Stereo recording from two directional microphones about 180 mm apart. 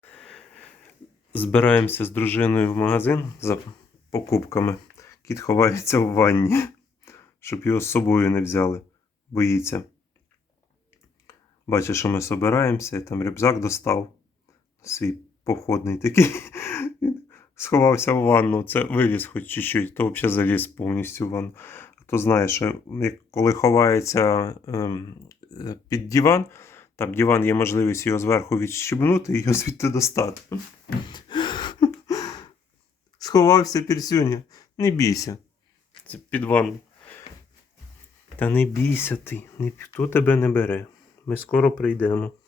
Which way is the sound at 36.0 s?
10° left (ahead or behind).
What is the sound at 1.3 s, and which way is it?
Speech, 10° left (ahead or behind).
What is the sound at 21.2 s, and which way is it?
Speech, 15° left (ahead or behind).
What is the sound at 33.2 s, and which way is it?
Speech, 20° left (ahead or behind).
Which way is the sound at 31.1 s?
25° left (ahead or behind).